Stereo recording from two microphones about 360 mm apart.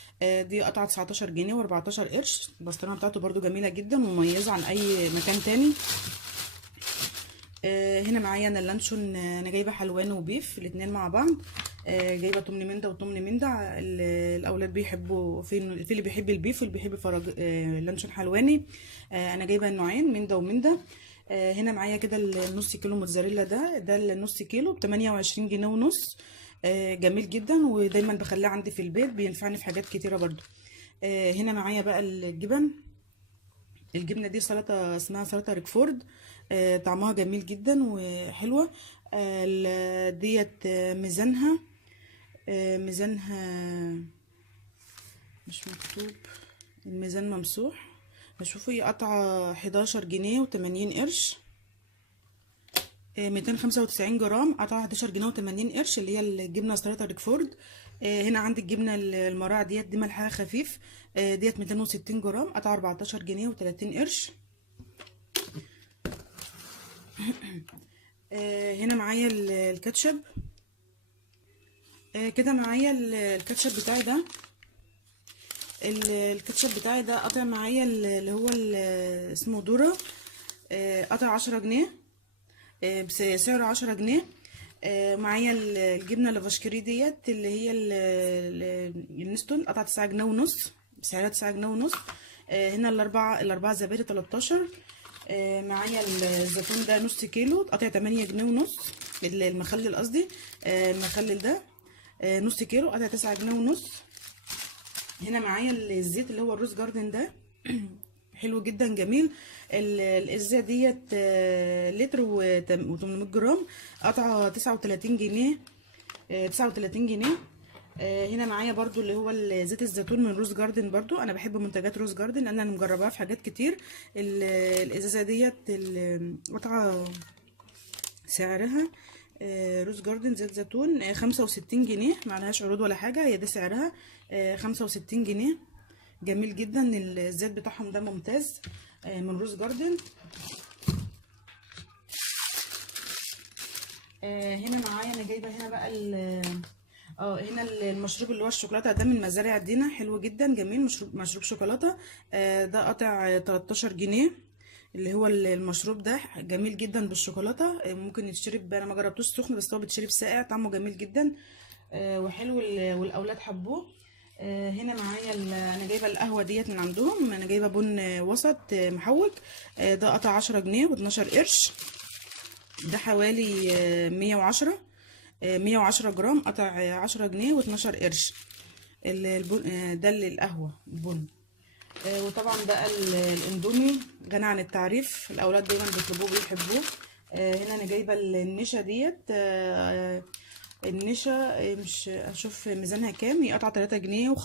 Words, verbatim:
آه دي قطعه تسعتاشر جنيه واربعتاشر قرش. البسطرمه بتاعته برده جميله جدا ومميزه عن اي مكان تاني. آه هنا معايا انا اللانشون، انا جايبه حلوان وبيف الاثنين مع بعض. آه جايبه تمن منده وتمن منده. الاولاد بيحبوا في في اللي بيحب البيف واللي بيحب فرج آه لانشون حلواني. آه انا جايبه النوعين منده ومنده. آه هنا معايا كده النص كيلو موتزاريلا، ده ده النص كيلو ب تمنية وعشرين جنيه ونص. آه جميل جدا ودايما بخليه عندي في البيت، بينفعني في حاجات كتيره برده. آه هنا معايا بقى الجبن. الجبنه دي سلطه اسمها سلطه ريكفورد، آه طعمها جميل جدا وحلوه. آه ديت ميزانها آه ميزانها مش مكتوب، الميزان ممسوح. هشوفوا هي قطعه حداشر جنيه وتمانين قرش. آه ميتين وخمسة وتسعين جرام، قطعه حداشر جنيه وتمانين قرش، اللي هي الجبنه سلطه ريكفورد. آه هنا عندي الجبنه المراعي ديت، دي ملحها خفيف. آه ديت ميتين وستين جرام، قطعه اربعتاشر جنيه وتلاتين قرش. آه هنا معايا الكاتشب. آه كده معايا الكاتشب بتاعي ده. الكاتشب بتاعي ده قطع معايا اللي هو اسمه دورة، آه قطع عشرة جنيه، آه بسعر عشرة جنيه. آه معايا الجبنه لافاشكري ديت اللي هي النستون، قطع تسعة جنيه ونص، بسعرها تسعة جنيه ونص. آه هنا الاربعه الاربعه زبادي تلتاشر. آه معايا الزيتون ده نص كيلو، قطع تمانية جنيه ونص. المخلل قصدي، آه المخلل ده آه نص كيلو، قطع تسعة جنيه ونص. هنا معايا الزيت اللي هو الروز جاردن ده حلو جدا جميل. الازازه ديت آه لتر وتمنمية جرام، قطعه تسعة وتلاتين جنيه، آه تسعة وتلاتين جنيه. آه هنا معايا برضو اللي هو زيت الزيتون من روز جاردن. برضو انا بحب منتجات روز جاردن لان انا مجرباها في حاجات كتير. الازازه ديت القطعه سعرها آه روز جاردن زيت زيتون آه خمسة وستين جنيه، معلهاش عروض ولا حاجه، هي دي سعرها آه خمسة وستين جنيه. جميل جدا الزيت بتاعهم ده ممتاز آه من روز جاردن. آه هنا معايا انا جايبه هنا بقى اه هنا المشروب اللي هو الشوكولاته ده من مزارع دينا، حلو جدا جميل، مشروب مشروب شوكولاته. آه ده قطع تلتاشر جنيه، اللي هو المشروب ده جميل جدا بالشوكولاته. آه ممكن يتشرب، انا ما جربتوش سخن بس هو بيتشرب ساقع، طعمه جميل جدا آه وحلو والاولاد حبوه. آه هنا معايا انا جايبه القهوه ديت من عندهم، انا جايبه بن وسط محوج. آه ده قطع عشرة جنيه واتناشر قرش، ده حوالي آه مية وعشرة آه مية وعشرة جرام، قطع عشرة جنيه واتناشر قرش. البن ده القهوه البن. آه وطبعا بقى الاندومي غني عن التعريف، الاولاد دايما بيطلبوه وبيحبوه. آه هنا انا جايبه النشا ديت، آه النشا مش اشوف ميزانها كام، هي قطعه تلاتة جنيه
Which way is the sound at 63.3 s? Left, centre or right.
Right.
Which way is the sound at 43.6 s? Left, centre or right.
Right.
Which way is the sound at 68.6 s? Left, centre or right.
Right.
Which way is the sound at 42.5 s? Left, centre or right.
Right.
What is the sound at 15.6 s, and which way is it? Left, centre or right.
Speech, centre.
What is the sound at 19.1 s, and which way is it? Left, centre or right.
Speech, centre.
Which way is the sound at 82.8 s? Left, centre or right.
Right.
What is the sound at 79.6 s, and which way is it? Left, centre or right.
Speech, right.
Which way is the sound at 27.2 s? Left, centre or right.
Centre.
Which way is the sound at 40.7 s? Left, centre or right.
Right.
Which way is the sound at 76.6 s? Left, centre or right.
Right.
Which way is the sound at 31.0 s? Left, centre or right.
Centre.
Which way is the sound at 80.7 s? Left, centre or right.
Right.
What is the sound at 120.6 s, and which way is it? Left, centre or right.
Speech, right.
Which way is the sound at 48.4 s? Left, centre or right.
Right.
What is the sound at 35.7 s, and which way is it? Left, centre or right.
Speech, right.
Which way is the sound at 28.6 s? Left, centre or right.
Right.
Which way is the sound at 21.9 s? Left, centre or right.
Centre.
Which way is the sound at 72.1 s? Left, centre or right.
Right.